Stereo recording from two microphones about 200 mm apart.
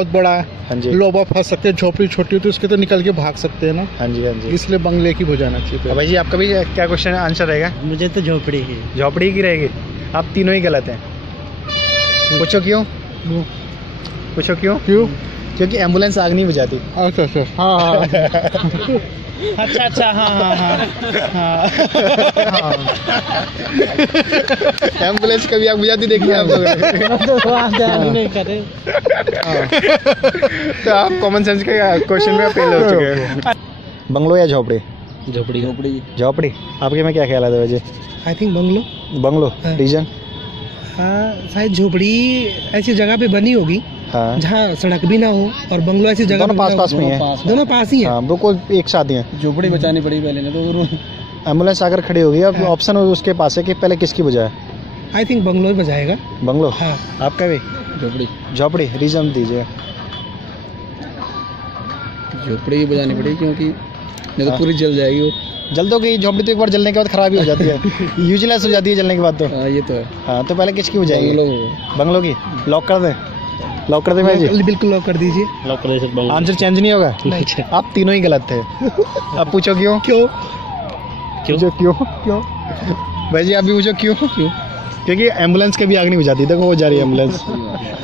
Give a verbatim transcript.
बहुत बड़ा है, लोबा फंस सकते हैं, झोपड़ी छोटी होती है उसके तो निकल के भाग सकते हैं ना। हाँ जी हाँ जी, इसलिए बंगले की हो जाना चाहिए। भाई जी आपका भी क्या क्वेश्चन आंसर रहेगा? मुझे तो झोपड़ी की झोपड़ी की रहेगी। आप तीनों ही गलत हैं। पूछो क्यों? पूछो क्यों? क्यों? क्योंकि एम्बुलेंस आग नहीं बुझाती। अच्छा अच्छा हाँ अच्छा अच्छा हाँ हाँ हाँ एम्बुलेंस कभी आग बुझाती देखिए आप लोग? नहीं करे। तो आप कॉमन सेंस के क्वेश्चन में फेल हो चुके हैं। बंगलो या झोपड़ी? झोपड़ी। झोपड़ी झोपड़ी आपके में क्या ख्याल आता है वजह? I think bungalow. Bungalow reason? हाँ शायद झोपड़ी ऐसी जगह पे बनी होगी हाँ। जहाँ सड़क भी ना हो, और बंगलो ऐसी जगह दोनों पास पास में है। दोनों पास ही है हाँ, बिल्कुल एक साथ ही है। झोपड़ी बचानी पड़ी पहले ना, तो एम्बुलेंस आकर खड़ी होगी। अब ऑप्शन उसके पास है कि पहले किसकी बजाए? I think bungalow he बजाएगा। Bungalow हाँ। आपका भी? झोपड़ी। झोपड़ी रीजन दीजिए। झोपड़ी ही बजानी पड़ी क्योंकि नहीं तो पूरी जल जाएगी वो। जल तो गई झोपड़ी तो एक बार जलने के बाद खराब ही हो जाती है। यूजलेस हो जाती है जलने के बाद तो आ, ये तो है हाँ। तो पहले किसकी बजाएगी? बंगलो। बंगलो की लॉक कर दें? लॉक कर दे भाई जी? बिल्कुल लॉक कर दीजिए। लॉक कर दीजिए। आंसर चेंज नहीं होगा? नहीं। आप तीनों ही गलत थे। अब पूछो क्यों? क्यों क्यों क्यों क्यों भाई जी आप भी पूछो क्यों? क्यों? क्योंकि एम्बुलेंस कभी आग नहीं बुझाती। देखो वो जा रही है एम्बुलेंस।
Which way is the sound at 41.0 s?
55° right (ahead or behind).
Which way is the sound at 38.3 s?
55° right (ahead or behind).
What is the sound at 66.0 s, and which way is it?
Speech, 20° left (ahead or behind).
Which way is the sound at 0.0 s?
45° right (ahead or behind).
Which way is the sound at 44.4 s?
55° right (ahead or behind).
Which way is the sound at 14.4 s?
10° right (ahead or behind).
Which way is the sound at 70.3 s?
15° left (ahead or behind).